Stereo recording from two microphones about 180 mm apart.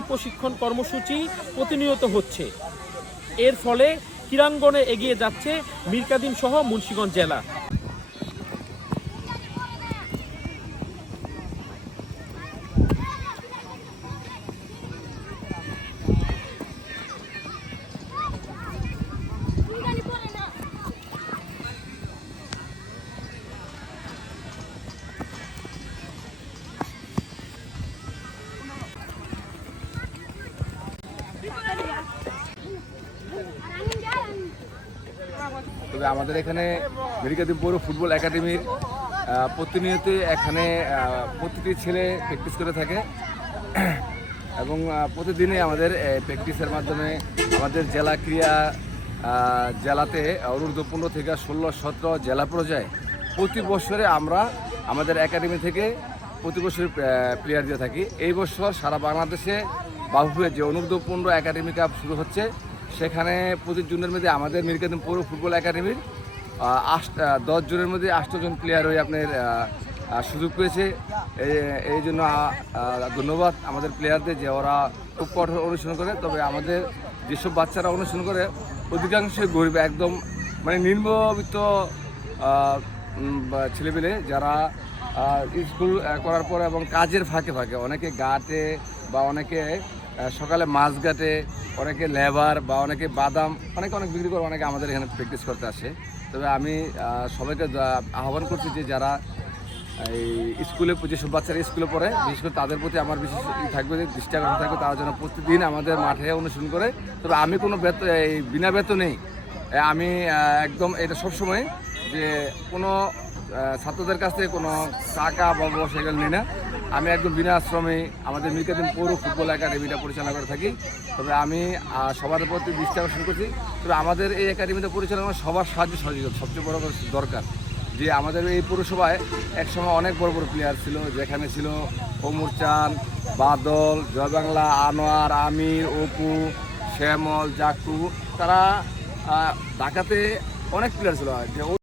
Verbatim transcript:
প্রশিক্ষণ কর্মসূচি প্রতিনিয়ত হচ্ছে। এর ফলে ক্রীড়াঙ্গনে এগিয়ে যাচ্ছে মীরকাদিম সহ মুন্সিগঞ্জ জেলা। তবে আমাদের এখানে মীরকাদিম পৌর ফুটবল একাডেমির প্রতিনিয়ত এখানে প্রতিটি ছেলে প্র্যাকটিস করে থাকে এবং প্রতিদিনই আমাদের প্র্যাকটিসের মাধ্যমে আমাদের জেলা ক্রীড়া জেলাতে অনূর্ধ্ব পনেরো থেকে ষোলো সতেরো জেলা পর্যায়ে প্রতি বছরে আমরা আমাদের একাডেমি থেকে প্রতি বছর প্লেয়ার দিয়ে থাকি। এই বছর সারা বাংলাদেশে বাহুবে যে অনূর্ধ্ব পনেরো একাডেমি কাপ শুরু হচ্ছে, সেখানে পঁচিশ জনের মধ্যে আমাদের মীরকাদিম পৌর ফুটবল একাডেমির আষ্ট দশ জনের মধ্যে আটজন প্লেয়ার হয়ে আপনার সুযোগ পেয়েছে। এই জন্য ধন্যবাদ আমাদের প্লেয়ারদের যে ওরা খুব কঠোর অনুশীলন করে। তবে আমাদের যেসব বাচ্চারা অনুশীলন করে অধিকাংশই গরিব, একদম মানে নিম্নবিত্ত ছেলেপেলে, যারা স্কুল করার পর এবং কাজের ফাঁকে ফাঁকে অনেকে ঘাটে বা অনেকে সকালে মাছ ঘাটে, অনেকে লেবার বা অনেকে বাদাম অনেকে অনেক বিক্রি করে অনেকে আমাদের এখানে প্র্যাকটিস করতে আসে। তবে আমি সবাইকে আহ্বান করছি যে যারা এই স্কুলে যেসব বাচ্চারা স্কুলে পড়ে বিশেষ করে তাদের প্রতি আমার বিশেষ থাকবে যে দৃষ্টি আকর্ষণ থাকবে, তারা যেন প্রতিদিন আমাদের মাঠে অনুশীলন করে। তবে আমি কোনো বেতন এই বিনা বেতনেই আমি একদম এটা সবসময় যে কোনো ছাত্রদের কাছ থেকে কোনো টাকা বা সেগুলো নিই না, আমি একদম বিনা আশ্রমে আমাদের মীরকাদিম পৌর ফুটবল একাডেমিটা পরিচালনা করে থাকি। তবে আমি সবার প্রতি দৃষ্টি আকর্ষণ করছি, তবে আমাদের এই একাডেমিটা পরিচালনা সবার সাহায্য সহযোগিতা সবচেয়ে বড় দরকার। যে আমাদের এই পৌরসভায় একসময় অনেক বড় বড় প্লেয়ার ছিল, যেখানে ছিল ওমর চান, বাদল, জয়বাংলা, আনোয়ার, আমির, অপু, শ্যামল, জাকু, তারা ঢাকাতে অনেক প্লেয়ার ছিল। যে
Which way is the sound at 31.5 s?
5° left (ahead or behind).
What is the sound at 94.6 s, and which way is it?
Speech, 5° left (ahead or behind).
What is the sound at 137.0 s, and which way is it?
Speech, 5° left (ahead or behind).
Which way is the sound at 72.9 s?
Centre (ahead or behind).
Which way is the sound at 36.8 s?
20° right (ahead or behind).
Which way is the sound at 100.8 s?
5° left (ahead or behind).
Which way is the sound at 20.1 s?
35° left (ahead or behind).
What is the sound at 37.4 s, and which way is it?
Speech, 10° left (ahead or behind).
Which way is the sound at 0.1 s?
5° left (ahead or behind).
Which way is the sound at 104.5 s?
15° right (ahead or behind).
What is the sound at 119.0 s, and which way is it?
Speech, centre (ahead or behind).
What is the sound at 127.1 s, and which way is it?
Speech, centre (ahead or behind).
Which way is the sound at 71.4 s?
10° left (ahead or behind).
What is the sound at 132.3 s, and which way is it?
Speech, 5° left (ahead or behind).